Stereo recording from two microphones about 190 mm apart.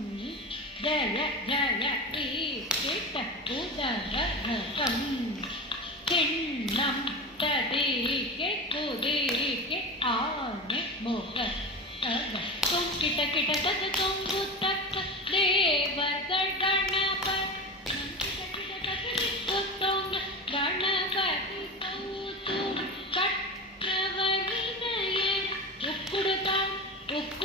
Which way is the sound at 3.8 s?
25° left (ahead or behind).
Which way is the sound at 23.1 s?
25° left (ahead or behind).